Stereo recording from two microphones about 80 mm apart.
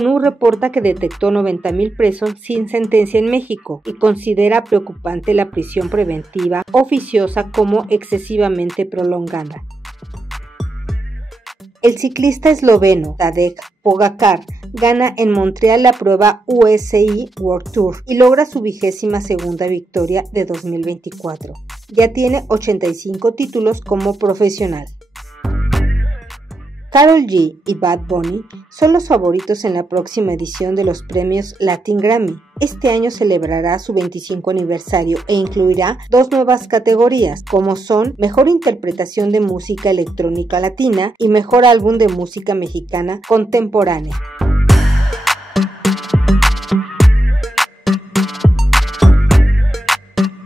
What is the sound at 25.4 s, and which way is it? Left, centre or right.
Music, centre.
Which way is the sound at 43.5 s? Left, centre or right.
Right.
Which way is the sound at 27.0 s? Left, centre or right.
Right.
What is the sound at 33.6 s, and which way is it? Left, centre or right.
A woman's voice, right.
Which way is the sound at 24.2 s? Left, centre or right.
Right.